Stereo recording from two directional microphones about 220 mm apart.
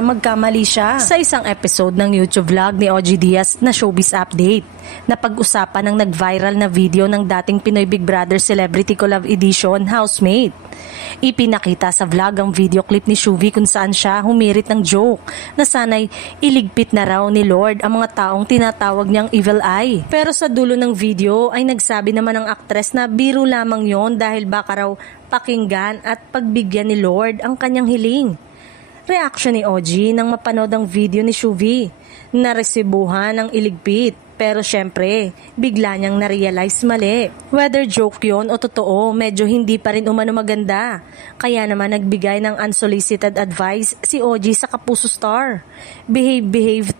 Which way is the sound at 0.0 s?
45° right (ahead or behind).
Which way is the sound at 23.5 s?
45° right (ahead or behind).